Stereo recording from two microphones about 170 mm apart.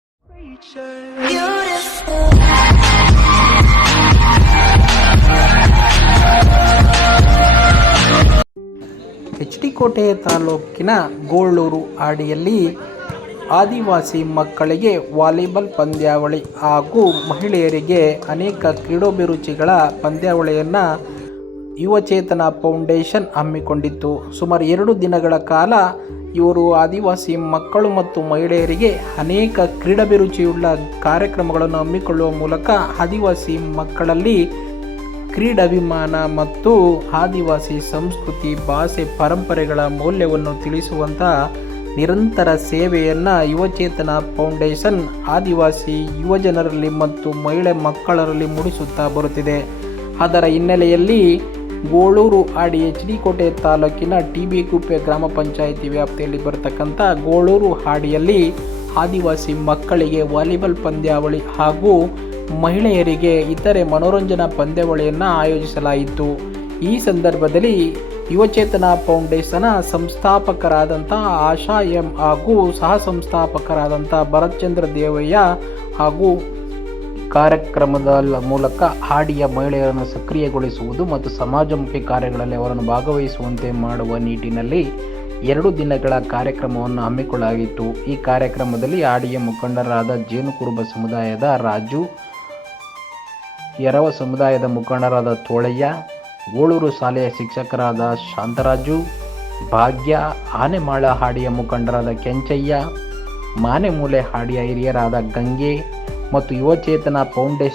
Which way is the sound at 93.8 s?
Centre (ahead or behind).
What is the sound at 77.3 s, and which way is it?
Speech, centre (ahead or behind).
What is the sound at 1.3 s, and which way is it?
Music, centre (ahead or behind).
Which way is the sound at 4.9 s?
10° left (ahead or behind).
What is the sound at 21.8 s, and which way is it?
Speech, 15° left (ahead or behind).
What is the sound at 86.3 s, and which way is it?
Speech, centre (ahead or behind).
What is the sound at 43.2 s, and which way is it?
Speech, 10° left (ahead or behind).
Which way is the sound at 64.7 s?
5° left (ahead or behind).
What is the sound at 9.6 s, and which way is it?
Speech, 15° left (ahead or behind).